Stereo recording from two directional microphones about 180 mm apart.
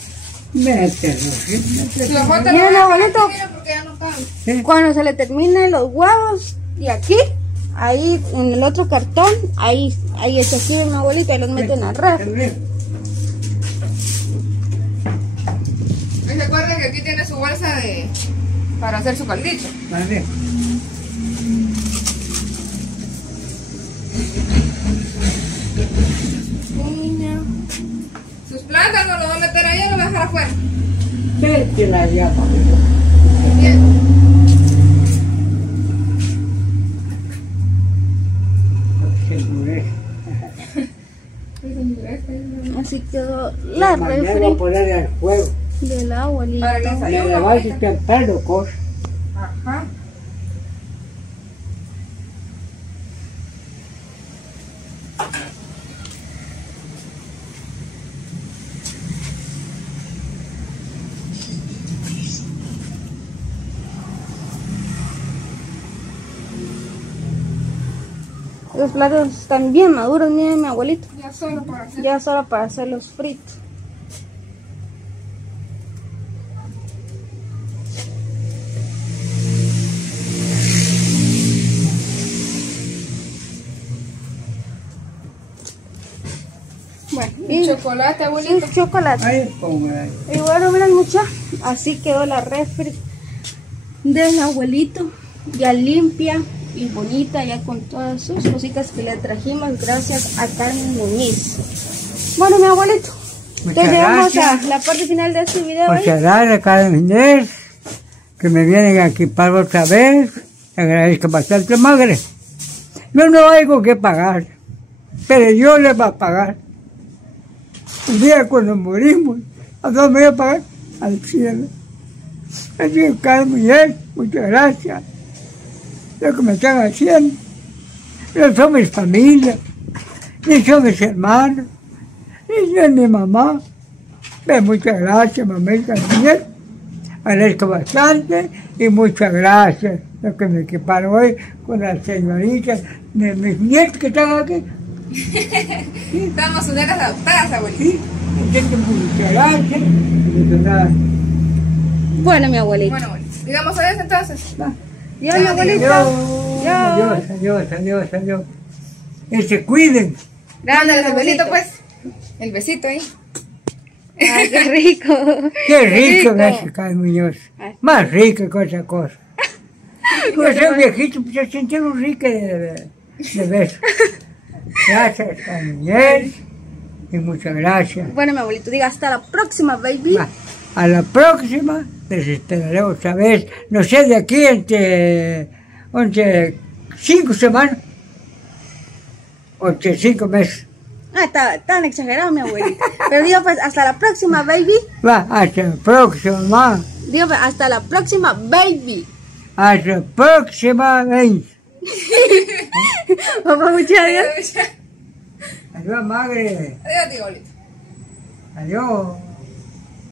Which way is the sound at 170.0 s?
5° left (ahead or behind).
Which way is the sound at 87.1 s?
15° right (ahead or behind).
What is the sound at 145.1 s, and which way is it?
Speech, 35° left (ahead or behind).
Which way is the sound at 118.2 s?
15° right (ahead or behind).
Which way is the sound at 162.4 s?
25° left (ahead or behind).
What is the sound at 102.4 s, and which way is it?
Speech, 15° right (ahead or behind).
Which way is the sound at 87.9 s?
30° right (ahead or behind).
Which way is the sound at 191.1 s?
20° right (ahead or behind).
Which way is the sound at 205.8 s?
15° right (ahead or behind).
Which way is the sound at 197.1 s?
25° right (ahead or behind).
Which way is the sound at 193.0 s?
15° right (ahead or behind).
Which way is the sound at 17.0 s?
60° left (ahead or behind).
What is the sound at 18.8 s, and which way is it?
Speech, 5° left (ahead or behind).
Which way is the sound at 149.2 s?
30° right (ahead or behind).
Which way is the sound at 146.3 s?
15° left (ahead or behind).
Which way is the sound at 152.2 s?
25° right (ahead or behind).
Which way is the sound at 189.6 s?
5° right (ahead or behind).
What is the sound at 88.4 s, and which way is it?
A woman's voice, 10° right (ahead or behind).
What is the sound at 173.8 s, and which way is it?
A man's voice, 5° left (ahead or behind).